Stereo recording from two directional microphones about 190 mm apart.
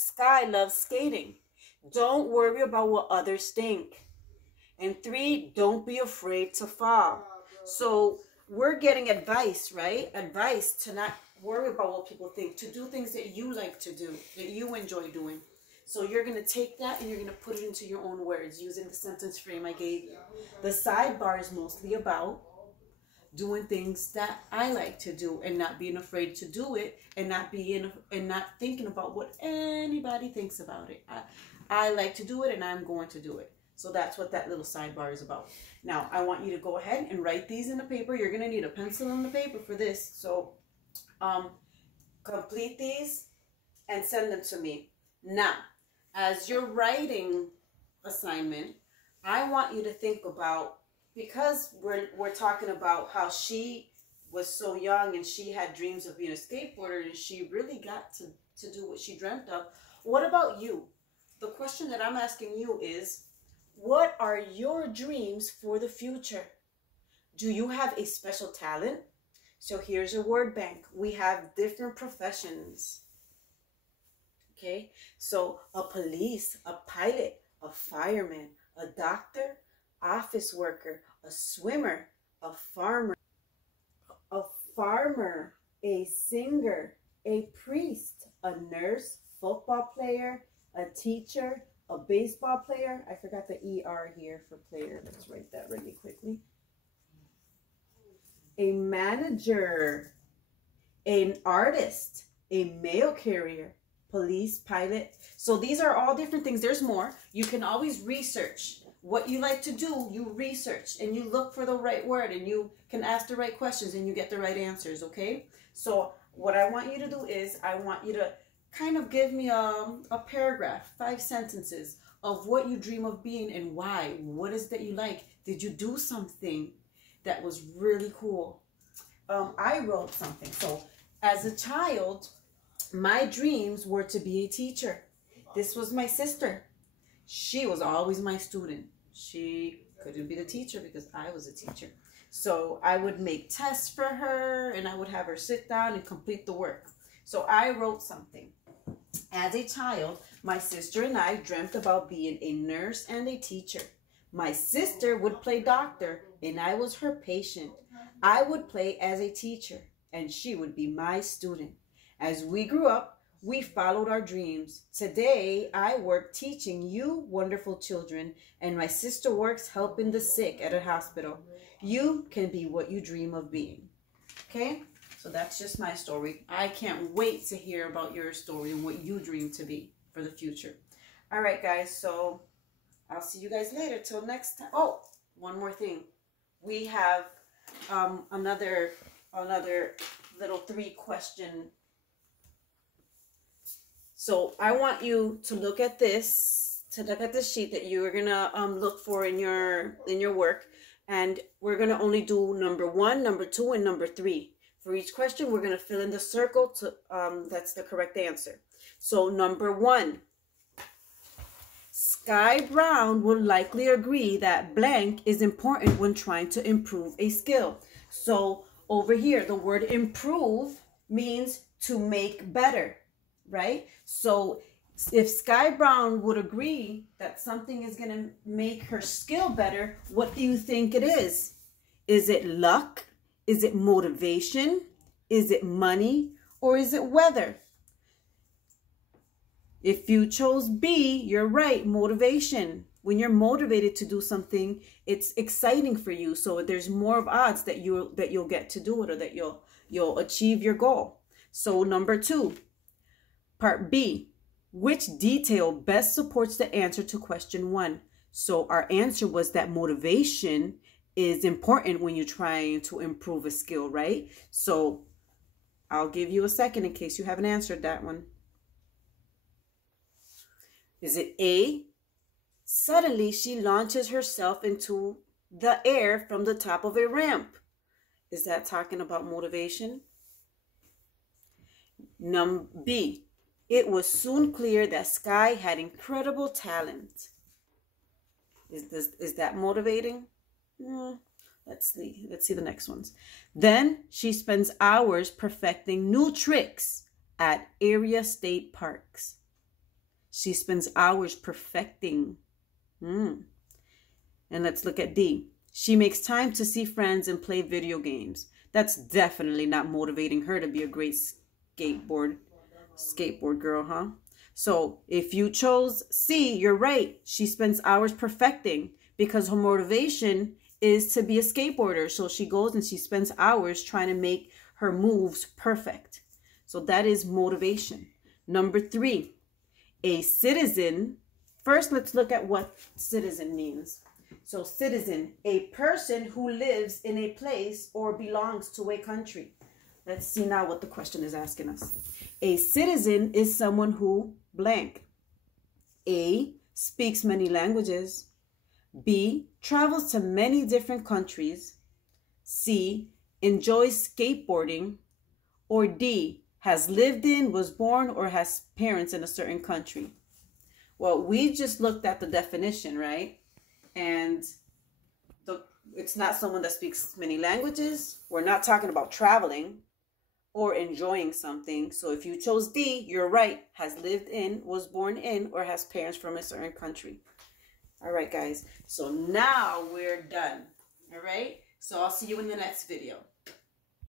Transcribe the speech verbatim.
Sky loves skating. Don't worry about what others think. And three, don't be afraid to fall. So we're getting advice, right? Advice to not worry about what people think, to do things that you like to do, that you enjoy doing. So you're going to take that and you're going to put it into your own words using the sentence frame I gave you. The sidebar is mostly about doing things that I like to do and not being afraid to do it and not being and not thinking about what anybody thinks about it. I, I like to do it and I'm going to do it. So that's what that little sidebar is about. Now, I want you to go ahead and write these in the paper. You're going to need a pencil and the paper for this. So um, complete these and send them to me. Now, as you're writing assignment, I want you to think about, because we're, we're talking about how she was so young and she had dreams of being a skateboarder and she really got to, to do what she dreamt of. What about you? The question that I'm asking you is, what are your dreams for the future? Do you have a special talent? So here's your word bank. We have different professions. Okay, so a police, a pilot, a fireman, a doctor, office worker, a swimmer, a farmer, a farmer, a singer, a priest, a nurse, football player, a teacher, a baseball player. I forgot the E R here for player. Let's write that really quickly. A manager, an artist, a mail carrier, police, pilot. So these are all different things. There's more. You can always research what you like to do. You research and you look for the right word and you can ask the right questions and you get the right answers. Okay. So what I want you to do is I want you to kind of give me a, a paragraph, five sentences of what you dream of being and why. What is that you like? Did you do something that was really cool? Um, I wrote something. So as a child, my dreams were to be a teacher. This was my sister. She was always my student. She couldn't be the teacher because I was a teacher. So I would make tests for her and I would have her sit down and complete the work. So I wrote something. As a child, my sister and I dreamt about being a nurse and a teacher. My sister would play doctor and I was her patient. I would play as a teacher and she would be my student. As we grew up, we followed our dreams. Today, I work teaching you wonderful children, and my sister works helping the sick at a hospital. You can be what you dream of being. Okay? So that's just my story. I can't wait to hear about your story and what you dream to be for the future. All right, guys. So I'll see you guys later. Till next time. Oh, one more thing. We have um, another, another little three question So I want you to look at this, to look at the sheet that you are gonna um, look for in your in your work, and we're gonna only do number one, number two, and number three. For each question, we're gonna fill in the circle to um, that's the correct answer. So number one, Sky Brown will likely agree that blank is important when trying to improve a skill. So over here, the word improve means to make better, right? So if Sky Brown would agree that something is going to make her skill better, what do you think it is? Is it luck? Is it motivation? Is it money? Or is it weather? If you chose B, you're right, motivation. When you're motivated to do something, it's exciting for you. So there's more of odds that you that you'll get to do it, or that you'll you'll achieve your goal. So number two, part B, which detail best supports the answer to question one? So our answer was that motivation is important when you're trying to improve a skill, right? So I'll give you a second in case you haven't answered that one. Is it A, suddenly she launches herself into the air from the top of a ramp? Is that talking about motivation? Number B, it was soon clear that Sky had incredible talent. Is this, is that motivating? Mm, let's see. Let's see the next ones. Then she spends hours perfecting new tricks at area state parks. She spends hours perfecting. Mm. And let's look at D. She makes time to see friends and play video games. That's definitely not motivating her to be a great skateboard skateboard girl, huh? So if you chose C, you're right. She spends hours perfecting, because her motivation is to be a skateboarder. So she goes and she spends hours trying to make her moves perfect. So that is motivation. Number three, a citizen. First, let's look at what citizen means. So citizen, a person who lives in a place or belongs to a country. Let's see now what the question is asking us. A citizen is someone who blank. A, speaks many languages. B, travels to many different countries. C, enjoys skateboarding. Or D, has lived in, was born, or has parents in a certain country. Well, we just looked at the definition, right? And the, it's not someone that speaks many languages. We're not talking about traveling or enjoying something. So if you chose D, you're right. Has lived in, was born in, or has parents from a certain country. All right, guys. So now we're done. All right. So I'll see you in the next video.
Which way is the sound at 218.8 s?
20° left (ahead or behind).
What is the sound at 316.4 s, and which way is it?
A woman's voice, 5° left (ahead or behind).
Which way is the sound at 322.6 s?
Centre (ahead or behind).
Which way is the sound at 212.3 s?
10° left (ahead or behind).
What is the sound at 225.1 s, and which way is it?
Speech, 10° left (ahead or behind).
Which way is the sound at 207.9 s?
5° left (ahead or behind).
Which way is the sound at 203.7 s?
15° left (ahead or behind).